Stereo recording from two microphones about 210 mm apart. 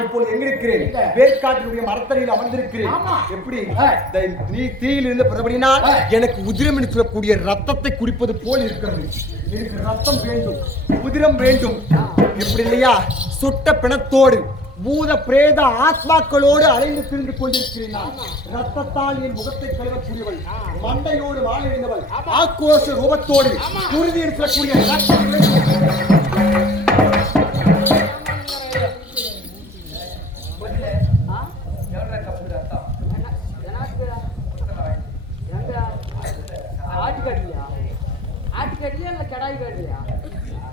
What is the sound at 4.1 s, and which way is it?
A man's voice, 5° right (ahead or behind).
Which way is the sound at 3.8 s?
20° right (ahead or behind).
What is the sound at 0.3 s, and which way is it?
A man's voice, 15° right (ahead or behind).